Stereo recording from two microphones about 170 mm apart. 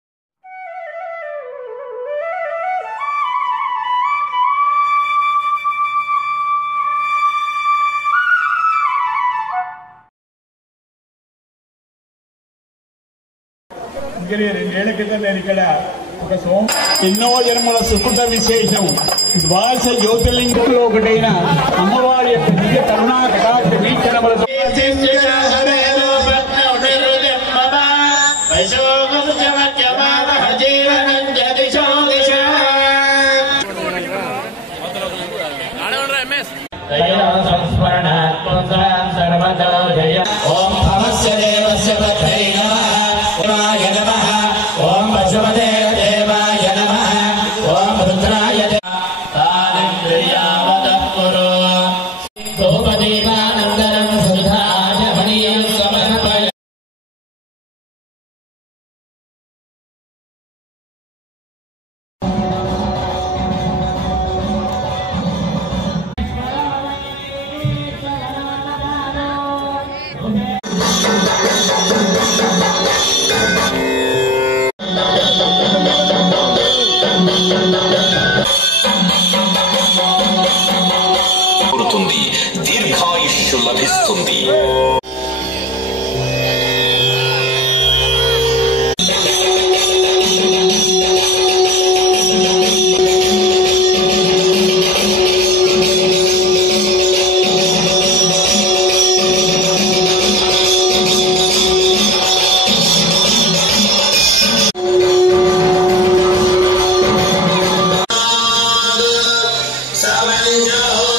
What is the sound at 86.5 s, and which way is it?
Music, 30° left (ahead or behind).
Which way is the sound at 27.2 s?
90° left.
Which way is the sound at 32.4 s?
90° left.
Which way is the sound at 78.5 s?
75° left (ahead or behind).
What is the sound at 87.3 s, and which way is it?
Music, 40° left (ahead or behind).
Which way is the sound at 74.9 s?
Centre (ahead or behind).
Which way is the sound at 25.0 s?
90° left.